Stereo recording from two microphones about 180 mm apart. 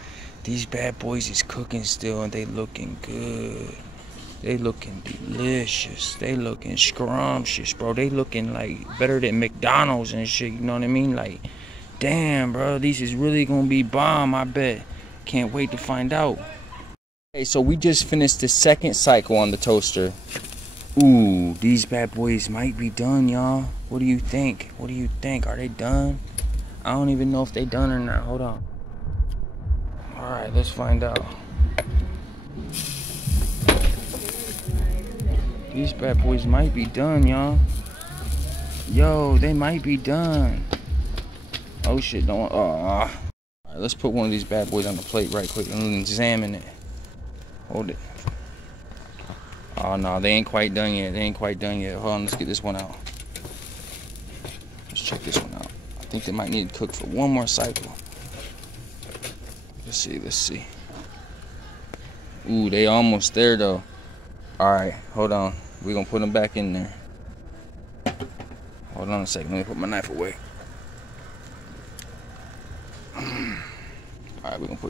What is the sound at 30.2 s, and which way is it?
Speech, 20° left (ahead or behind).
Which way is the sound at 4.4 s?
5° right (ahead or behind).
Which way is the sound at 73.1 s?
20° left (ahead or behind).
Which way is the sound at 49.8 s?
10° left (ahead or behind).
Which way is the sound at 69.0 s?
20° left (ahead or behind).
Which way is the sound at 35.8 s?
15° left (ahead or behind).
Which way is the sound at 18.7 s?
20° left (ahead or behind).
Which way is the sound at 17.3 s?
25° left (ahead or behind).